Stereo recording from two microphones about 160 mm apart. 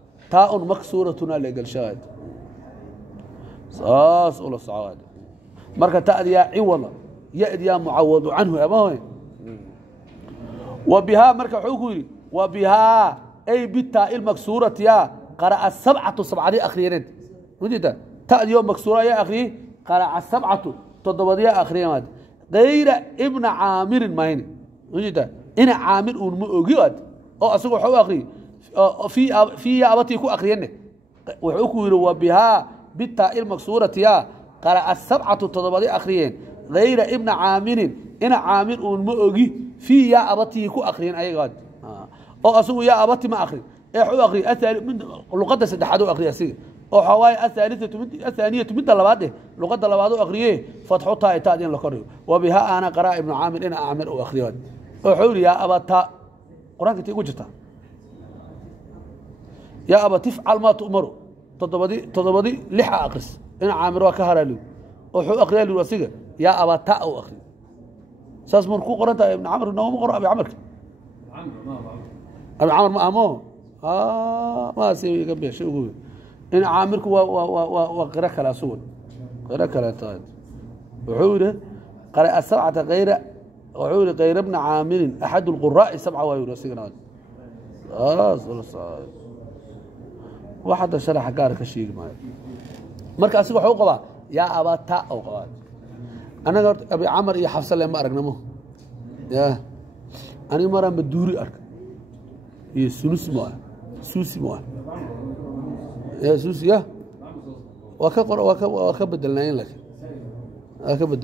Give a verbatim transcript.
تاء مكسورة لقل شاهد صاص ولا صعاد مركة تاء يا عوض يأتي يا معوض عنه يا باوي وبها مركة حكوري وبها أي بالتاء المكسورة يا قرأ السبعة سبعة أخيرا وجد تاء يوم مكسورة يا أخي قرأ السبعة تضبط يا أخيرا غير ابن عامر ماين وجد إن عامر ونمؤجد أو أسوق حو أخي في في أبتي كو أخيرا وحكوري وبها بالتاء المكسورة يا قرأ السبعة تضبط أخيرا غير ابن عامر إن عامر ونمؤجد في يا أبتي كو أخيرا أي قاد أو أسوق يا أبتي ما أخي إحو أخي أثال من لقد سدحدوا أخي أسير أو حواي الثالثة من الثانية من طلباته لقد طلباته أخريه فتحوا تاء تاءين لقريه وبها أنا قراء ابن عامر إن أعمل أو أخريات أحول يا أبا تاء قرآن كتير وجهته يا أبا تفعل ما تؤمره تضبطي تضبطي لحى أقص إن عامر وكهر له أحو أخريات الوسيلة يا أبا تاء أو أخري ساس مركو قرأت ابن عامر إنه مقرأ أبي عمرك عمر ما أبي عمر ما أمه آه ما سوي قبل شو يقول إن عامرك و و و وقرأك لا سود قرأك لا تاد وعوده قرأ السبعة غير وعود غير ابن عامر أحد القراء سبعة ويرسلون آه صار واحد شرح قارك الشيء معي مركز سوى حقوقه يا أبا تاء أو قواد أنا قلت أبي عمر يحفظ لي ما أرجع مو يا أنا مرة بدوري أرك يسوس ما سوسي ما يا سوسي يا وكبر وكبر وكبدلنا لك وكبدل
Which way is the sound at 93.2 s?
20° right (ahead or behind).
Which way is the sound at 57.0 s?
10° right (ahead or behind).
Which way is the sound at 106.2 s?
20° right (ahead or behind).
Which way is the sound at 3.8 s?
10° right (ahead or behind).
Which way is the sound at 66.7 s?
10° right (ahead or behind).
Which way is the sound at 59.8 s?
15° right (ahead or behind).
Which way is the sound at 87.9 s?
15° right (ahead or behind).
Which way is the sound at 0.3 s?
15° right (ahead or behind).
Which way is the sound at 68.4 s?
10° right (ahead or behind).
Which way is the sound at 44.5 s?
5° right (ahead or behind).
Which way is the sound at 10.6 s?
Centre (ahead or behind).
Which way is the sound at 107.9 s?
20° right (ahead or behind).